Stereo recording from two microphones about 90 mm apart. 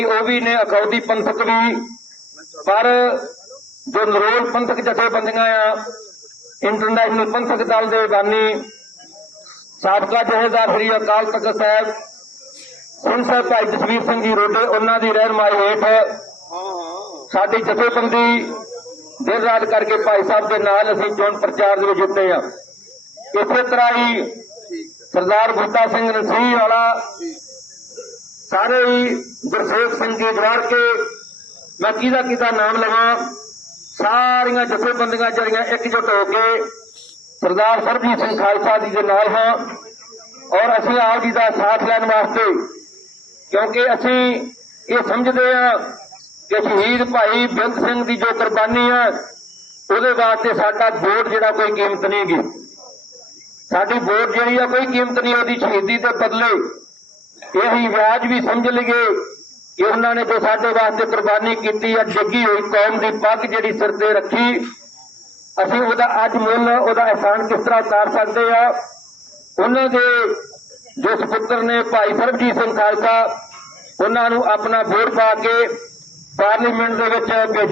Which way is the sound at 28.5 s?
30° left (ahead or behind).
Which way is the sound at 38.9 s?
10° left (ahead or behind).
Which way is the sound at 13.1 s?
25° left (ahead or behind).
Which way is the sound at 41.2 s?
5° left (ahead or behind).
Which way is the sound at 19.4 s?
5° left (ahead or behind).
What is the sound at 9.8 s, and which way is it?
A man's voice, 20° left (ahead or behind).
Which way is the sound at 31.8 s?
15° left (ahead or behind).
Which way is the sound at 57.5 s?
15° left (ahead or behind).